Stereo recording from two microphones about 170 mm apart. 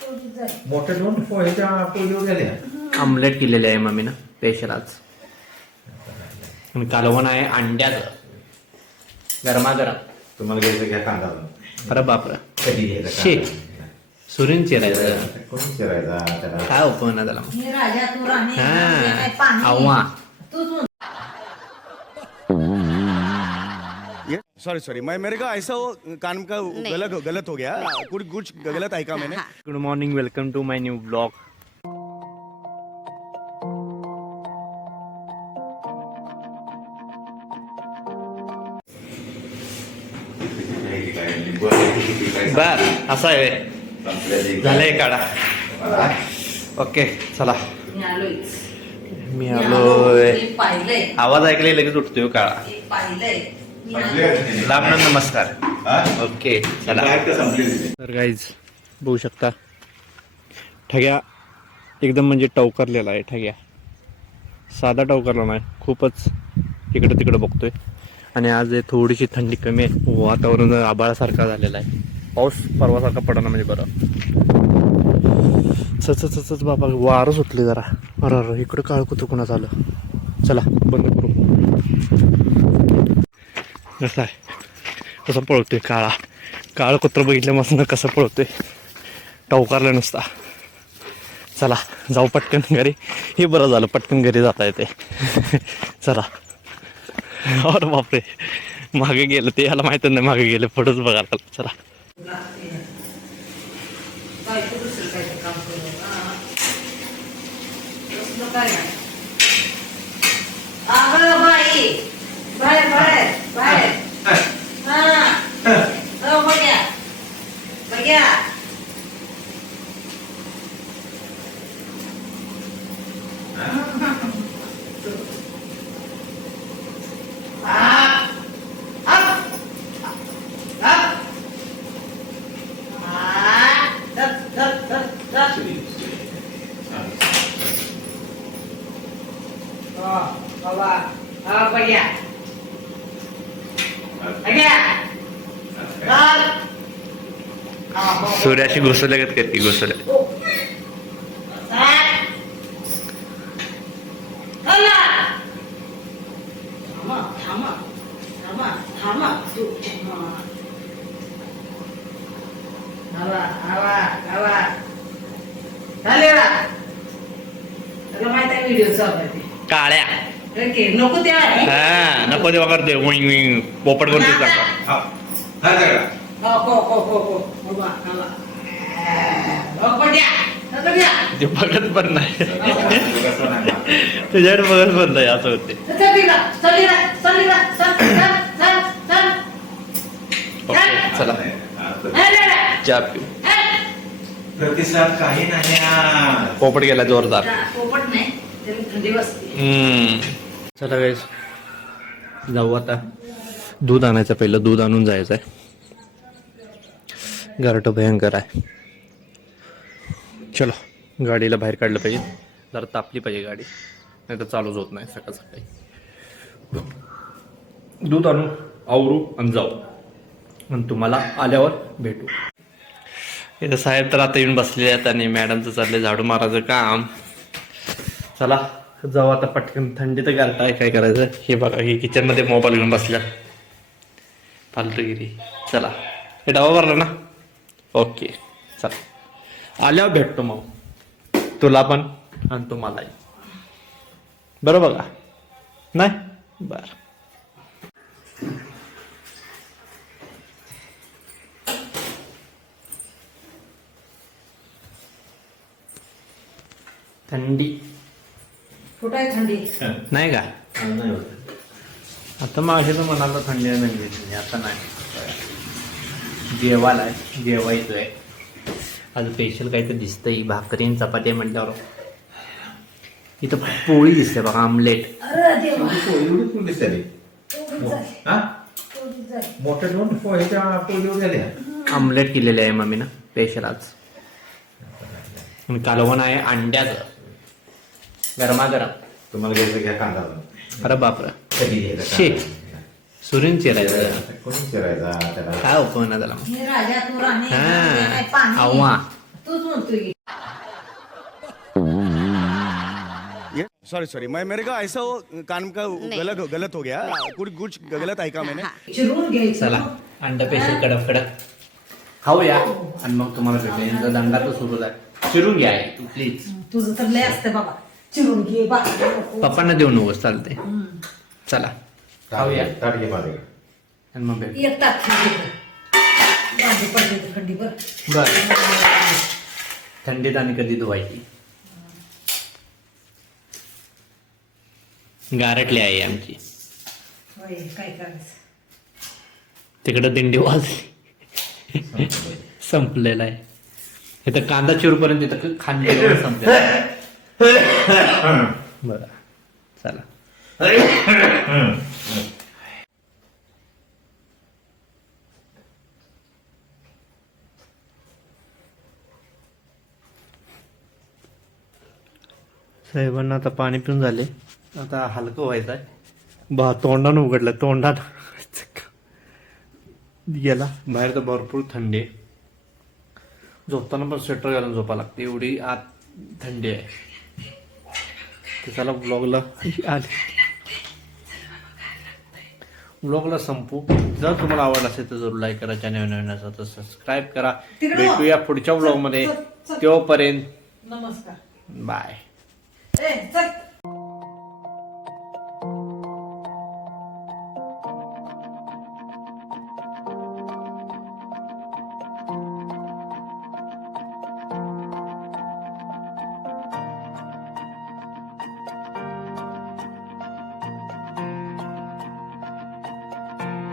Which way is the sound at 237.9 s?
10° right (ahead or behind).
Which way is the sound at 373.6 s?
10° right (ahead or behind).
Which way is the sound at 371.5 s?
5° right (ahead or behind).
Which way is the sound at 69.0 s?
30° left (ahead or behind).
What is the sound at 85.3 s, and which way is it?
Speech, 5° right (ahead or behind).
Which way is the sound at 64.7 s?
45° left (ahead or behind).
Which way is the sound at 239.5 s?
55° right (ahead or behind).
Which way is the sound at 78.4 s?
20° left (ahead or behind).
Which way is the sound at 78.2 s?
Centre (ahead or behind).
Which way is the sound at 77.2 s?
25° right (ahead or behind).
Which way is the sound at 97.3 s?
10° right (ahead or behind).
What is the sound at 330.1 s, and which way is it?
Speech, 20° right (ahead or behind).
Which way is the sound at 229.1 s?
15° right (ahead or behind).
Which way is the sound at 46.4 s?
10° right (ahead or behind).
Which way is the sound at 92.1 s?
10° right (ahead or behind).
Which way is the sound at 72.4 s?
15° right (ahead or behind).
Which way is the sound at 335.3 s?
40° left (ahead or behind).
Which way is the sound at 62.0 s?
35° left (ahead or behind).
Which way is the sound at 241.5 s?
5° left (ahead or behind).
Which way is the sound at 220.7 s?
5° right (ahead or behind).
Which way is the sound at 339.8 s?
45° left (ahead or behind).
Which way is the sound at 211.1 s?
20° left (ahead or behind).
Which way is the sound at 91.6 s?
15° right (ahead or behind).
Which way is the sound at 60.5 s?
40° left (ahead or behind).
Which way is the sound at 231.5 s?
15° right (ahead or behind).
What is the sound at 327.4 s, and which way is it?
A woman's voice, 45° right (ahead or behind).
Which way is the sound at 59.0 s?
30° left (ahead or behind).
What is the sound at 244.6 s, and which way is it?
Speech, 15° left (ahead or behind).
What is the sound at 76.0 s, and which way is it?
Speech, 35° left (ahead or behind).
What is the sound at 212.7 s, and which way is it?
A man's voice, 5° right (ahead or behind).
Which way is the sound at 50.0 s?
10° left (ahead or behind).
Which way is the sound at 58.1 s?
65° right (ahead or behind).